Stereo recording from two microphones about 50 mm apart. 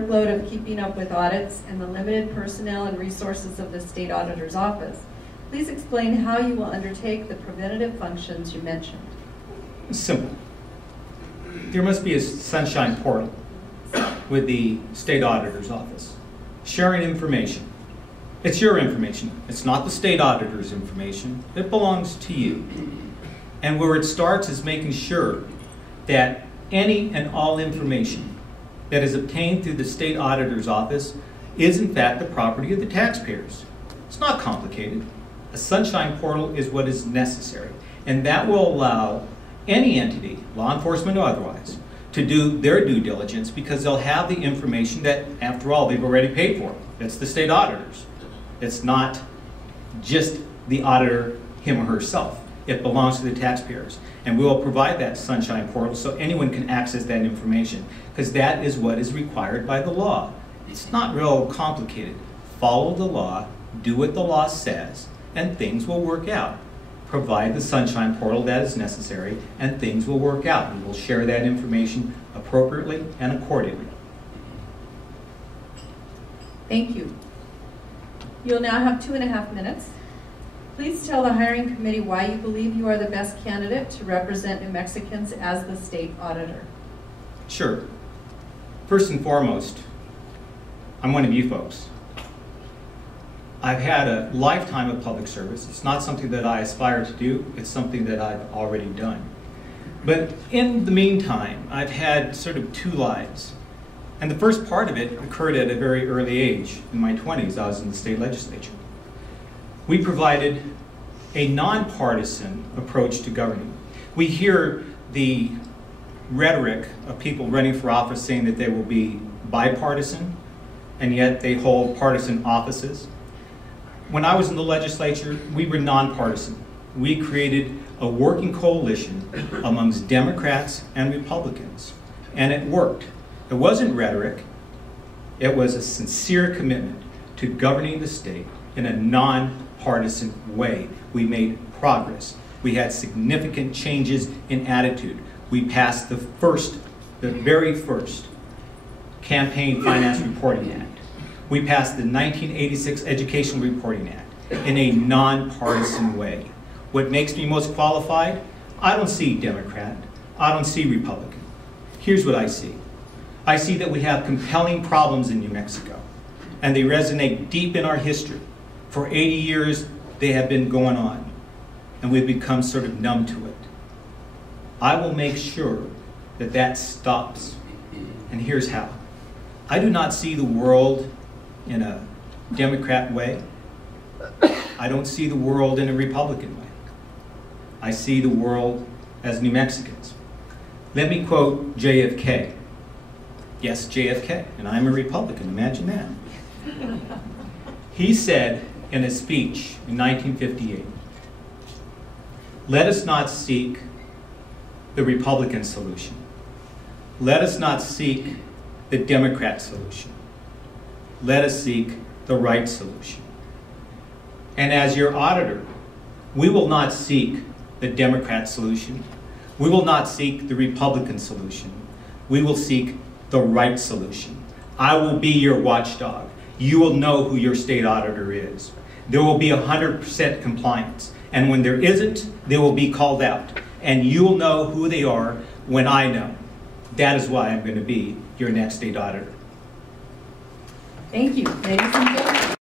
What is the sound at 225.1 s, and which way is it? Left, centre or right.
A man's voice, centre.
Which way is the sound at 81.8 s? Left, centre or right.
Left.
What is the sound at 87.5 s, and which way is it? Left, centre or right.
Speech, centre.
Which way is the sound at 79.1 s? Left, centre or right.
Centre.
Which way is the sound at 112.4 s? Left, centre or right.
Centre.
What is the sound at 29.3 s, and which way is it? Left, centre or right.
Speech, centre.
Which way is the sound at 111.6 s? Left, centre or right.
Centre.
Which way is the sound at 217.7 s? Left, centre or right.
Centre.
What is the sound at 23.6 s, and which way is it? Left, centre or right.
Speech, centre.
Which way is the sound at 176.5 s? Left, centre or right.
Centre.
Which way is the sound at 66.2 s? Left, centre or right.
Centre.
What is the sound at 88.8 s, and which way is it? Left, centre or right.
A man's voice, centre.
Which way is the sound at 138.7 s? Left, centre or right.
Centre.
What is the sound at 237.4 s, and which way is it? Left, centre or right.
A man's voice, centre.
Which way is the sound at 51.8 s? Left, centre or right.
Centre.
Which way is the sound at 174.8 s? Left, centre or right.
Centre.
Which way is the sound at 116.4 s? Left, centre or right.
Centre.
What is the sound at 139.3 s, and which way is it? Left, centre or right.
A man's voice, centre.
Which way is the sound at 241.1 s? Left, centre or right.
Left.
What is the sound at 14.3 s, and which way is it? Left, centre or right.
Speech, centre.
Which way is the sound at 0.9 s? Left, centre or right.
Left.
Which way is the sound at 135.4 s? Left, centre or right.
Centre.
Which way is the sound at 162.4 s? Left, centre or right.
Centre.